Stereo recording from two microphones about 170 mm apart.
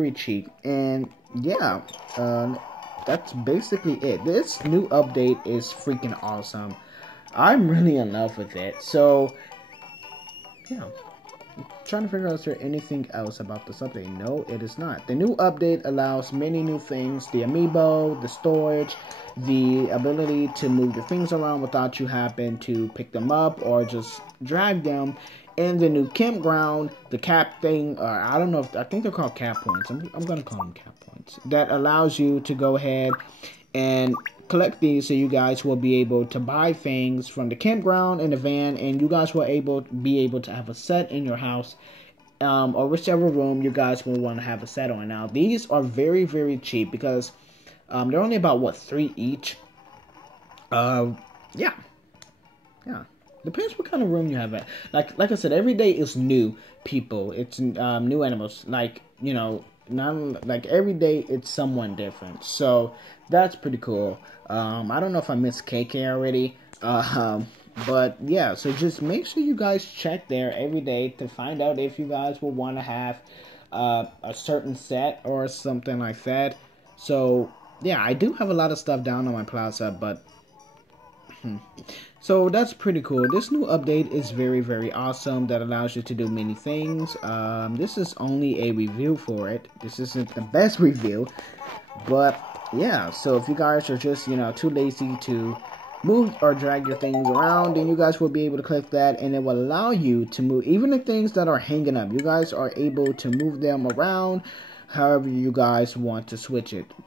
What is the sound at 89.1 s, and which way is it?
Speech, 25° left (ahead or behind).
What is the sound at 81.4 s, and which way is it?
Speech, 35° left (ahead or behind).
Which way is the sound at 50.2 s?
30° left (ahead or behind).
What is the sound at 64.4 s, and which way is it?
Speech, 25° left (ahead or behind).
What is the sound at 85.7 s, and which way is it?
Speech, 35° left (ahead or behind).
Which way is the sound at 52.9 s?
30° left (ahead or behind).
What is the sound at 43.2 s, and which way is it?
Speech, 25° left (ahead or behind).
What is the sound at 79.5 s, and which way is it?
Speech, 35° left (ahead or behind).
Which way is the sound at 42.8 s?
35° left (ahead or behind).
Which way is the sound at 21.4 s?
25° left (ahead or behind).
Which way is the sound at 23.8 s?
35° left (ahead or behind).